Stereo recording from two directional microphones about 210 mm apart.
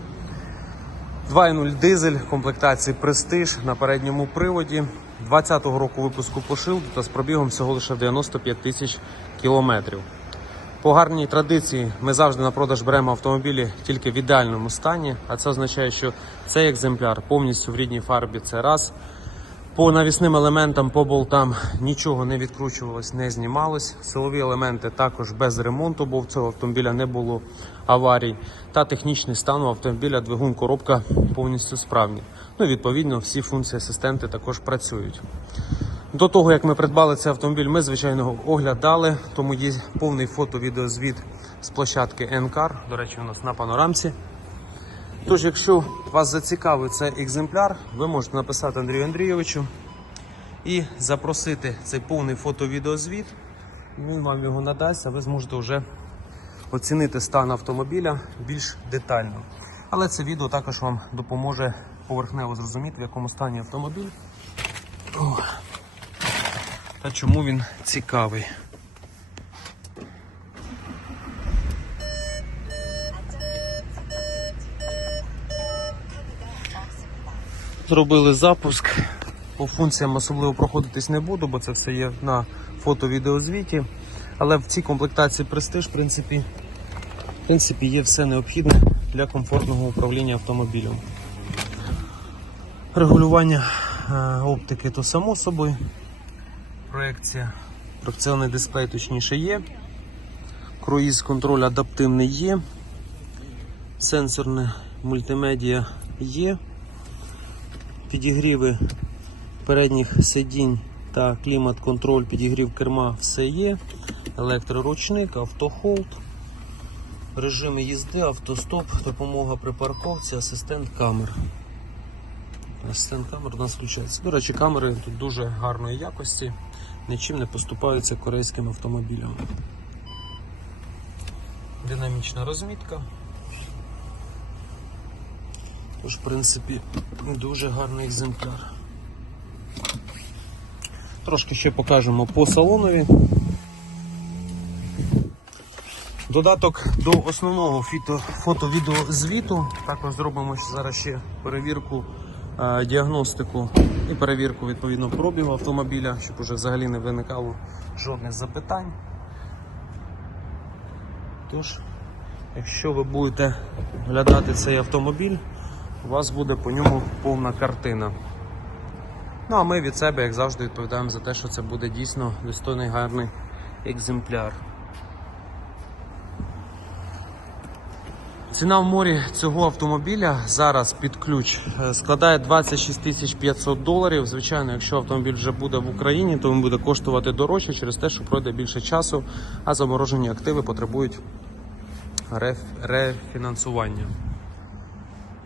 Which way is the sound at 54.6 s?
15° left (ahead or behind).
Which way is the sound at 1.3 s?
15° right (ahead or behind).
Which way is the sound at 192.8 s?
15° right (ahead or behind).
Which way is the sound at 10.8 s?
20° right (ahead or behind).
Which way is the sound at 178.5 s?
25° right (ahead or behind).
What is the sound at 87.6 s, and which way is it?
Speech, 40° right (ahead or behind).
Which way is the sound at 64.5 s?
Centre (ahead or behind).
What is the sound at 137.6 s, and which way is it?
Speech, 35° right (ahead or behind).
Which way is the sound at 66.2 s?
Centre (ahead or behind).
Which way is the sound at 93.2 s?
30° right (ahead or behind).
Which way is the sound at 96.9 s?
10° right (ahead or behind).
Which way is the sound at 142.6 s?
45° left (ahead or behind).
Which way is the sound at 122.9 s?
40° right (ahead or behind).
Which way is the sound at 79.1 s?
5° right (ahead or behind).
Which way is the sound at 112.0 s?
35° right (ahead or behind).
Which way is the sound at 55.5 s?
5° right (ahead or behind).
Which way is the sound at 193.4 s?
Centre (ahead or behind).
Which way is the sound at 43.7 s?
30° right (ahead or behind).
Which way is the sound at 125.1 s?
25° right (ahead or behind).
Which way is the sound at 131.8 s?
25° right (ahead or behind).